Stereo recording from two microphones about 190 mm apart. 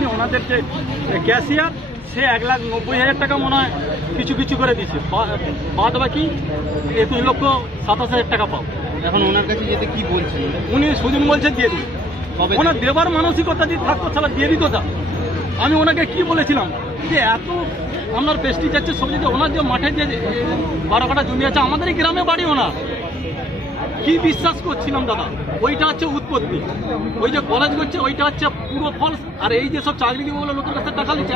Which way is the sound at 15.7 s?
5° right (ahead or behind).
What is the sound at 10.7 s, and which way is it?
Speech, 5° right (ahead or behind).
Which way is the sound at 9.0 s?
50° right (ahead or behind).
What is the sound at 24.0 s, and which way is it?
Speech, 5° right (ahead or behind).